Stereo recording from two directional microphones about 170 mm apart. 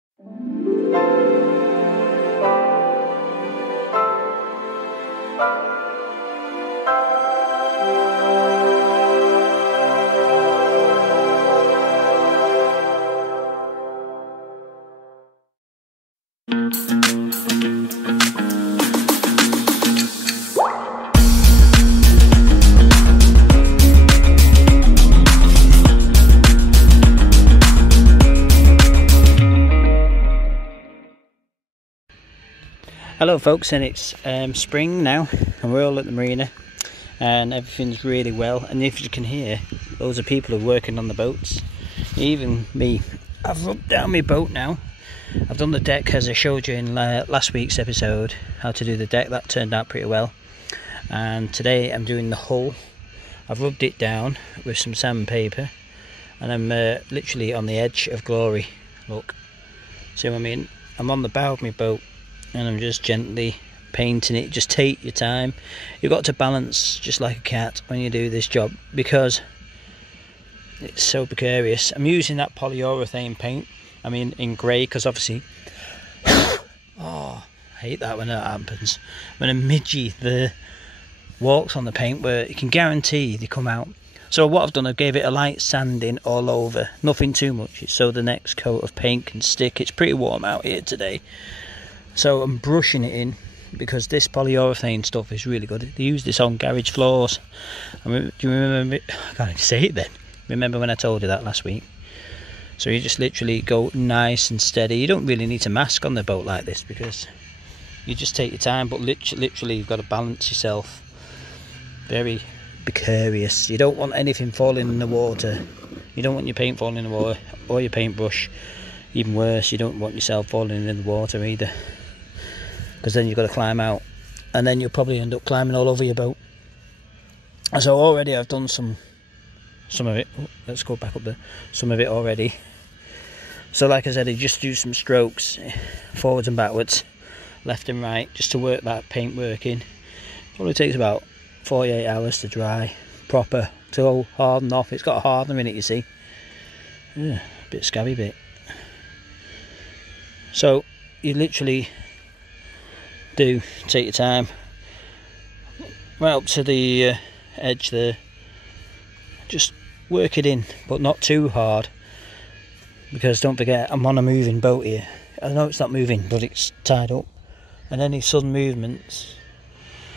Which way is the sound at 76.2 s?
25° left (ahead or behind).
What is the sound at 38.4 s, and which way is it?
Speech, centre (ahead or behind).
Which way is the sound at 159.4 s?
5° left (ahead or behind).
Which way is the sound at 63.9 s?
5° right (ahead or behind).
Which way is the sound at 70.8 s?
5° left (ahead or behind).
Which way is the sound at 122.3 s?
20° left (ahead or behind).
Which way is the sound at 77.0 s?
Centre (ahead or behind).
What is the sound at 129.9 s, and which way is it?
Speech, 5° left (ahead or behind).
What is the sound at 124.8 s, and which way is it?
Speech, 30° left (ahead or behind).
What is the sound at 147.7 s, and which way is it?
Speech, 10° right (ahead or behind).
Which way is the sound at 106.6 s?
10° left (ahead or behind).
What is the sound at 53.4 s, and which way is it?
Speech, 5° left (ahead or behind).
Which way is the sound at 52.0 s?
25° left (ahead or behind).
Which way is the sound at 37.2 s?
30° left (ahead or behind).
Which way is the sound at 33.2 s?
10° left (ahead or behind).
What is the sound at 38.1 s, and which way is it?
Speech, 15° left (ahead or behind).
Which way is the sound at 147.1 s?
10° left (ahead or behind).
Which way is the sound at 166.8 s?
30° right (ahead or behind).